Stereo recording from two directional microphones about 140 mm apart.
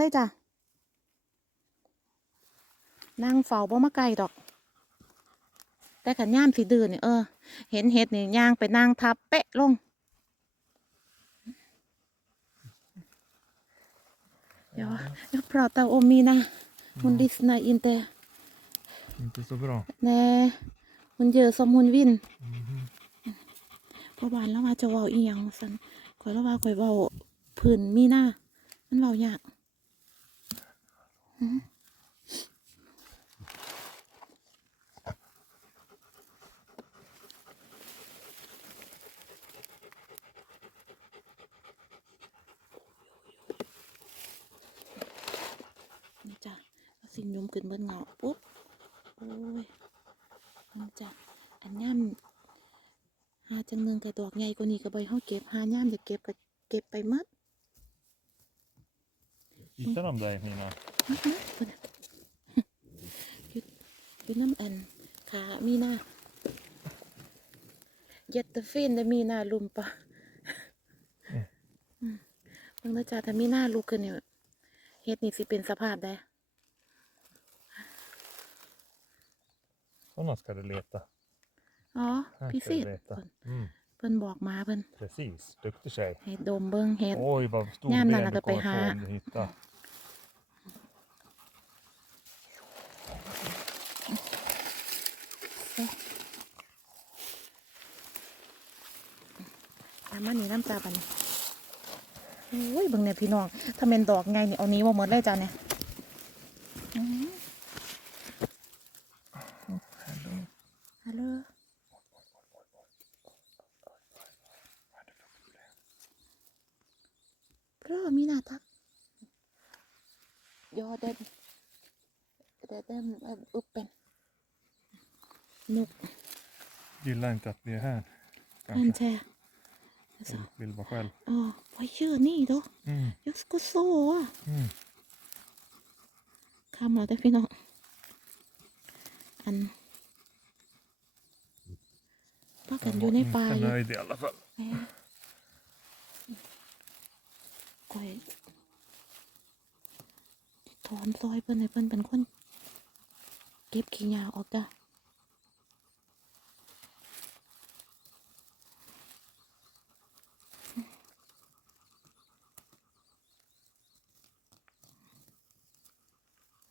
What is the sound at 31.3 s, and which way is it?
Speech, 30° right (ahead or behind).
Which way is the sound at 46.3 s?
45° right (ahead or behind).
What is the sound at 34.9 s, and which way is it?
Dog, 25° left (ahead or behind).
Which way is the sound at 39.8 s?
60° left (ahead or behind).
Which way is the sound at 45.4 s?
30° left (ahead or behind).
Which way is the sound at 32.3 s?
30° right (ahead or behind).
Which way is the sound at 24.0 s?
40° right (ahead or behind).